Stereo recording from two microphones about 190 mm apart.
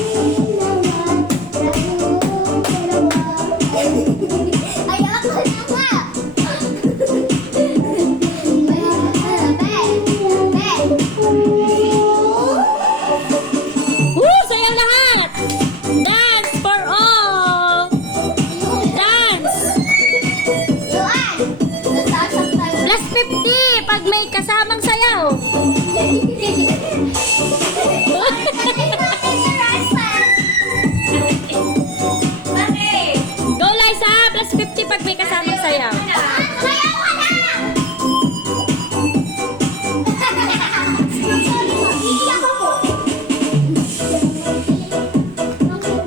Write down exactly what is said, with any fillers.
Pag may kasamang sayaw. Go Liza, plus fifty pag may kasamang sayaw. Sayaw ka na!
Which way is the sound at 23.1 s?
20° left (ahead or behind).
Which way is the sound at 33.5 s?
30° left (ahead or behind).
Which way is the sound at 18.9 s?
30° left (ahead or behind).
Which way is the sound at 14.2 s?
30° left (ahead or behind).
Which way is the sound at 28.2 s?
25° left (ahead or behind).